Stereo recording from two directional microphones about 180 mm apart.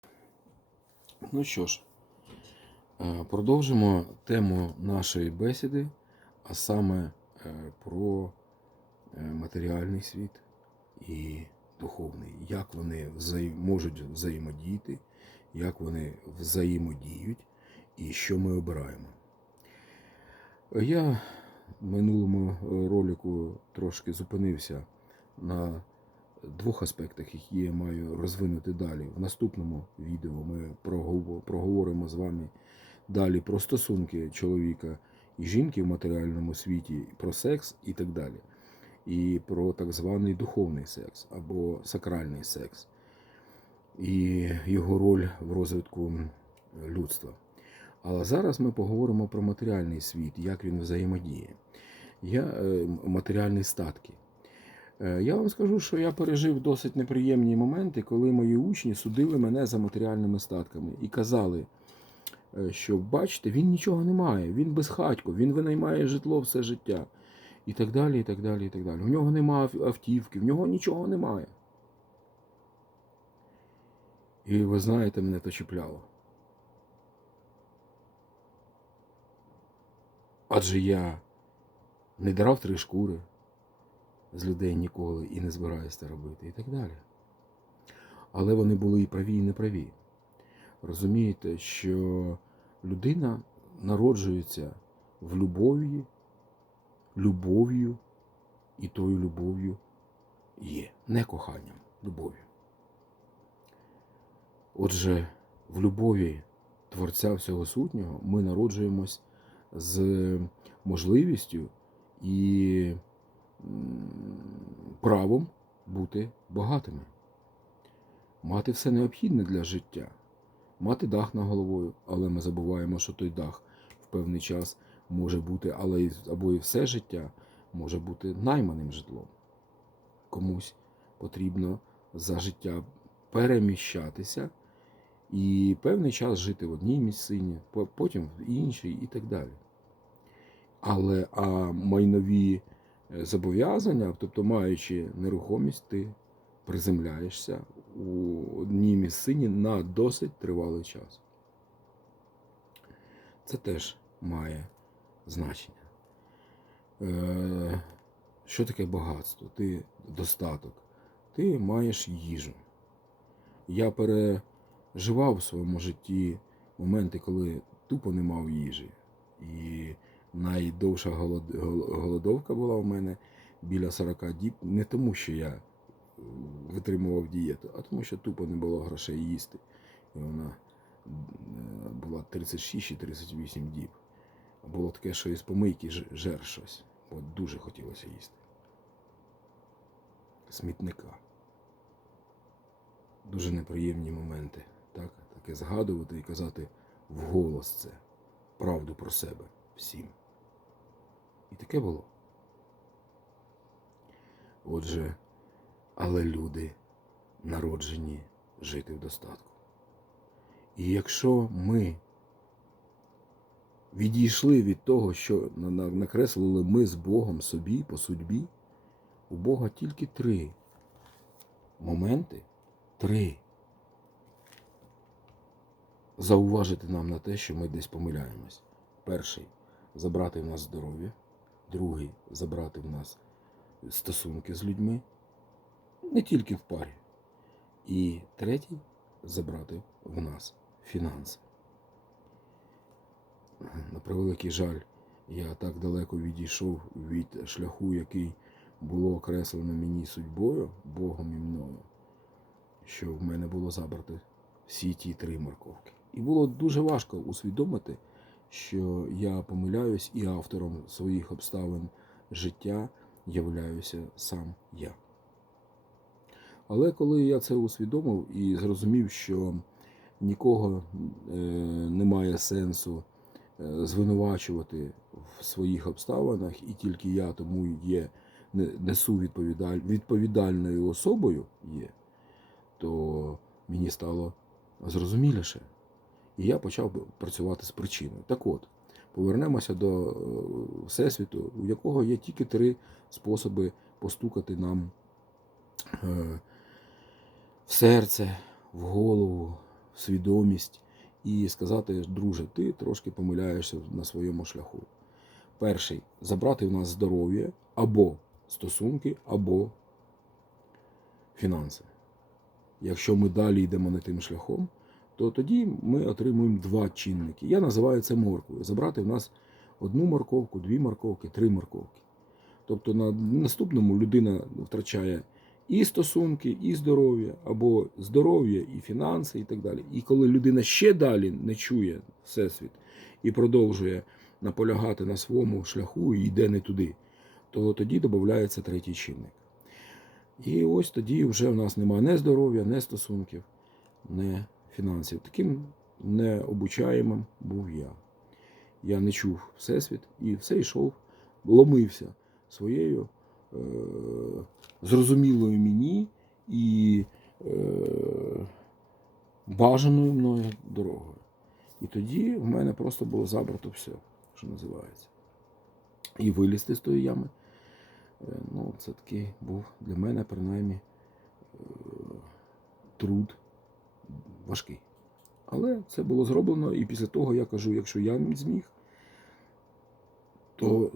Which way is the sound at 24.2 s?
5° right (ahead or behind).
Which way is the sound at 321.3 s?
Centre (ahead or behind).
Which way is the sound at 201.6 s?
Centre (ahead or behind).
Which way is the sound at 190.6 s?
Centre (ahead or behind).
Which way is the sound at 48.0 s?
5° right (ahead or behind).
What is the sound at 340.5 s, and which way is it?
Speech, centre (ahead or behind).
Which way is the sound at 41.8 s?
Centre (ahead or behind).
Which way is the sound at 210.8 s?
Centre (ahead or behind).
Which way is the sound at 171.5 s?
5° right (ahead or behind).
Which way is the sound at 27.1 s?
5° right (ahead or behind).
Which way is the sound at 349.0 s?
Centre (ahead or behind).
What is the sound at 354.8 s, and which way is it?
Speech, centre (ahead or behind).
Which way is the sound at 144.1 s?
5° right (ahead or behind).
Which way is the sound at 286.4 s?
5° right (ahead or behind).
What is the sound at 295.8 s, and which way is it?
Speech, 5° right (ahead or behind).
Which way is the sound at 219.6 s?
5° right (ahead or behind).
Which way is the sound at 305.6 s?
5° right (ahead or behind).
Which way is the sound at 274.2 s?
Centre (ahead or behind).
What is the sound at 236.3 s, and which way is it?
Speech, centre (ahead or behind).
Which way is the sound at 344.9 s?
Centre (ahead or behind).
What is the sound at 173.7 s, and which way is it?
Speech, 5° right (ahead or behind).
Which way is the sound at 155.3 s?
Centre (ahead or behind).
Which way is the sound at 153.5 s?
Centre (ahead or behind).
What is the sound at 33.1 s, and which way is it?
Speech, 5° right (ahead or behind).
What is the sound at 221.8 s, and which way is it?
Speech, centre (ahead or behind).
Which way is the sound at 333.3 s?
Centre (ahead or behind).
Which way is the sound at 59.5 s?
Centre (ahead or behind).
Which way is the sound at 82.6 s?
5° right (ahead or behind).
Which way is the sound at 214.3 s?
10° right (ahead or behind).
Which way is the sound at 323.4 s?
Centre (ahead or behind).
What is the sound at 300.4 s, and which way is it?
Speech, 5° right (ahead or behind).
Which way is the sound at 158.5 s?
5° right (ahead or behind).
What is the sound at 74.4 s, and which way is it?
Speech, 5° right (ahead or behind).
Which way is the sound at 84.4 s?
Centre (ahead or behind).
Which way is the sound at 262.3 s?
Centre (ahead or behind).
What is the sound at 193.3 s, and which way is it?
Speech, 5° right (ahead or behind).